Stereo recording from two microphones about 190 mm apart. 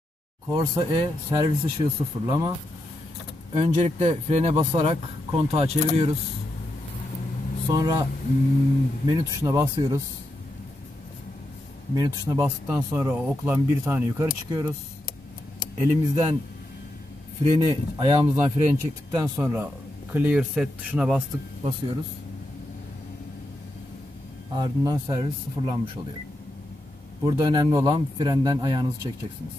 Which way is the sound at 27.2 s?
20° right (ahead or behind).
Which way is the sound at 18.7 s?
15° right (ahead or behind).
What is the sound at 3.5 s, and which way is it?
Speech, 35° right (ahead or behind).